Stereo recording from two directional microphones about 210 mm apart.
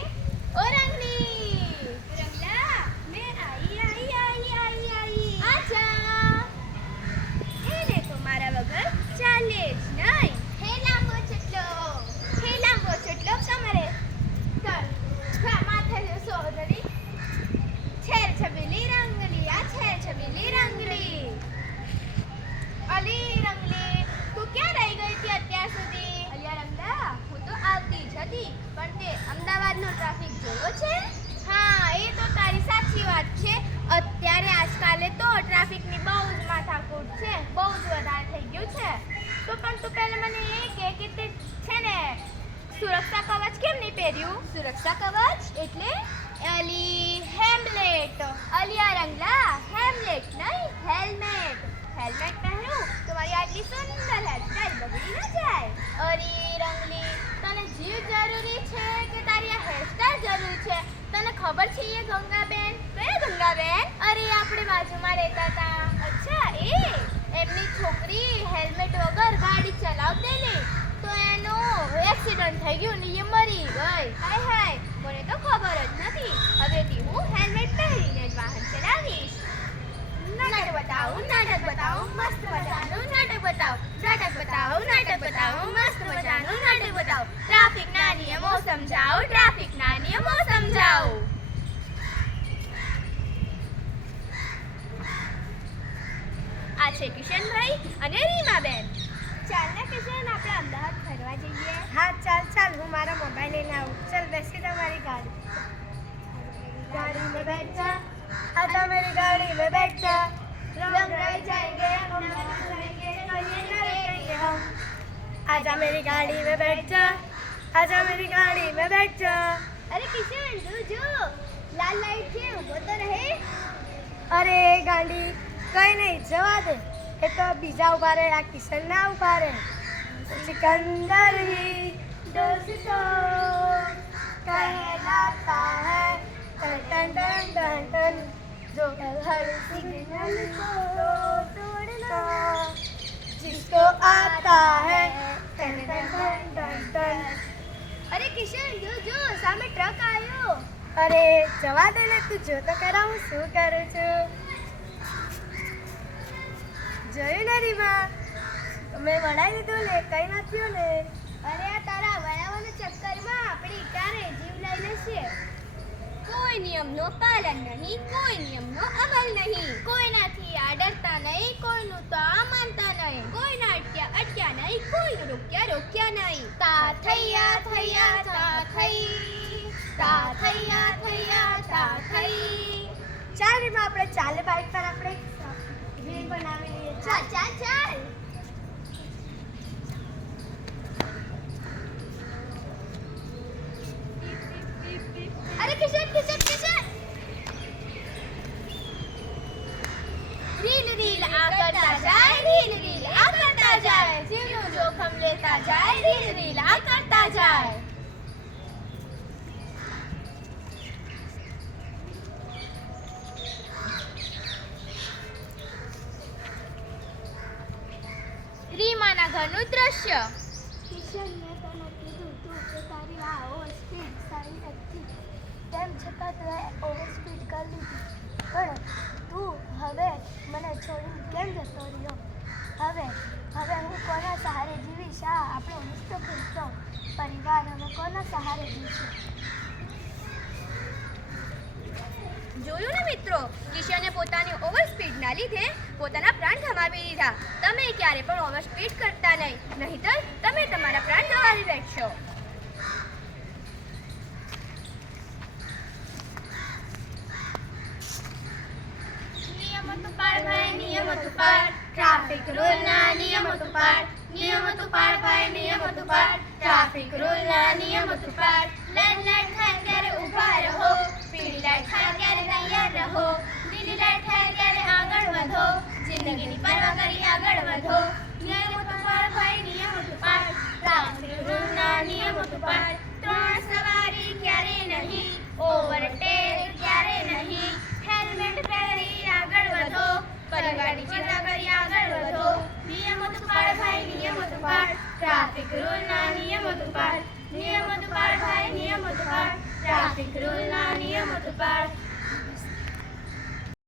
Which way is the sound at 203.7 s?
10° left (ahead or behind).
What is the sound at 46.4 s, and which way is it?
Music, 15° right (ahead or behind).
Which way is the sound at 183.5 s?
Centre (ahead or behind).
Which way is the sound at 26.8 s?
Centre (ahead or behind).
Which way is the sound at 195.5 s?
Centre (ahead or behind).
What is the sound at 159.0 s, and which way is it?
A child's voice, 10° right (ahead or behind).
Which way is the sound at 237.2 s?
10° left (ahead or behind).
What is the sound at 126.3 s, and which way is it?
A child's voice, 5° right (ahead or behind).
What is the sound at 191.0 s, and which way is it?
Basketball bounce, 30° left (ahead or behind).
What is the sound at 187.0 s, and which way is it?
Children playing, centre (ahead or behind).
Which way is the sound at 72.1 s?
10° right (ahead or behind).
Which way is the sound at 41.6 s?
5° right (ahead or behind).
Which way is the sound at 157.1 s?
5° right (ahead or behind).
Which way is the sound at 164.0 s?
Centre (ahead or behind).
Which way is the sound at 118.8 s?
Centre (ahead or behind).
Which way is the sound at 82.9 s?
5° right (ahead or behind).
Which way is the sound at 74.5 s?
10° left (ahead or behind).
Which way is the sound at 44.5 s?
15° left (ahead or behind).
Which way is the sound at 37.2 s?
10° right (ahead or behind).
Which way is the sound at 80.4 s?
5° right (ahead or behind).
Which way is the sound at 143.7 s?
15° right (ahead or behind).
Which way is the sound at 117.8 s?
5° left (ahead or behind).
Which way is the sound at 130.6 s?
5° right (ahead or behind).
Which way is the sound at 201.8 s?
15° left (ahead or behind).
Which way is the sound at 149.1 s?
5° right (ahead or behind).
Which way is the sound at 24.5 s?
10° right (ahead or behind).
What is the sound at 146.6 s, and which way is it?
Child singing, centre (ahead or behind).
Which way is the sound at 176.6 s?
15° left (ahead or behind).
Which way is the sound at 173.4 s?
20° right (ahead or behind).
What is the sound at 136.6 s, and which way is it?
A child's voice, 15° right (ahead or behind).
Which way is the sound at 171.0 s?
15° left (ahead or behind).